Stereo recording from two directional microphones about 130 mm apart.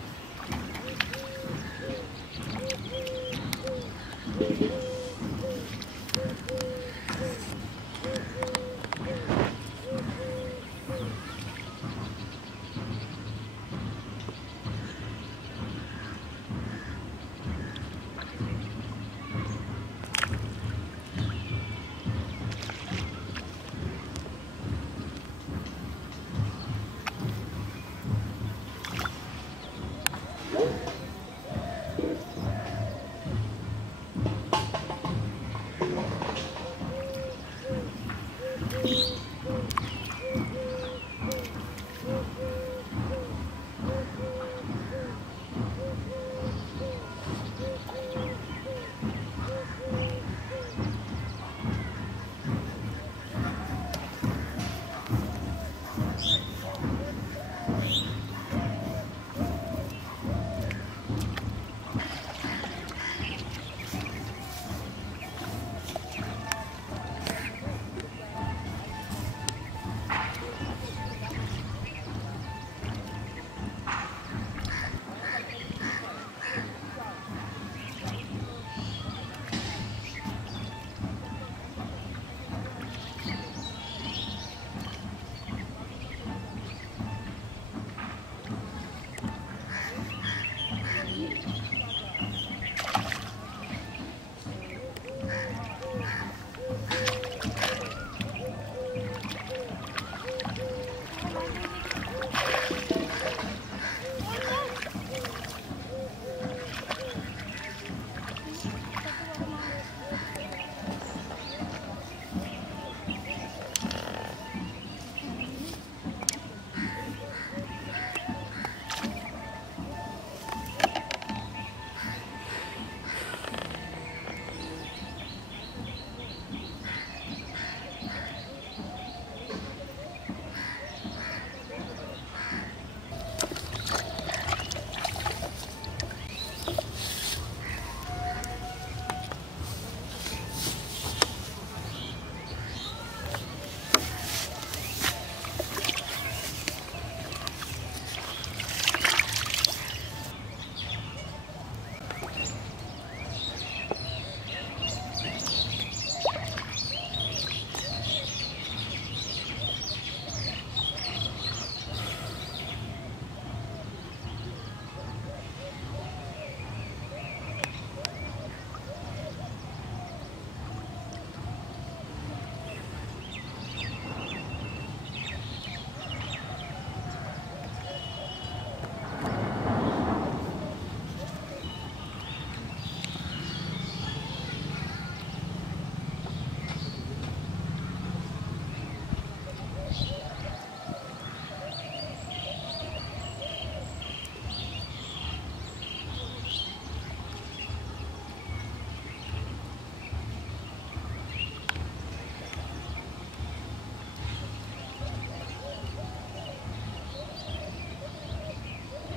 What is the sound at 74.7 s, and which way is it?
Duck, 30° left (ahead or behind).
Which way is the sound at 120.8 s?
Centre (ahead or behind).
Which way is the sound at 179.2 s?
20° right (ahead or behind).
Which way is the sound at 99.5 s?
10° left (ahead or behind).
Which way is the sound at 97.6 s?
10° left (ahead or behind).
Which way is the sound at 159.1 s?
15° left (ahead or behind).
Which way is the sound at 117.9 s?
35° left (ahead or behind).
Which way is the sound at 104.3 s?
Centre (ahead or behind).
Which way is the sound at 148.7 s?
Centre (ahead or behind).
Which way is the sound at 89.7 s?
30° left (ahead or behind).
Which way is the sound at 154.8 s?
15° left (ahead or behind).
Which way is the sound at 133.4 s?
40° left (ahead or behind).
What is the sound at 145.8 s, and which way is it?
Rowboat, 5° left (ahead or behind).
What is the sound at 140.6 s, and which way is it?
Music, 35° left (ahead or behind).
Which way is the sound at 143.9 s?
15° left (ahead or behind).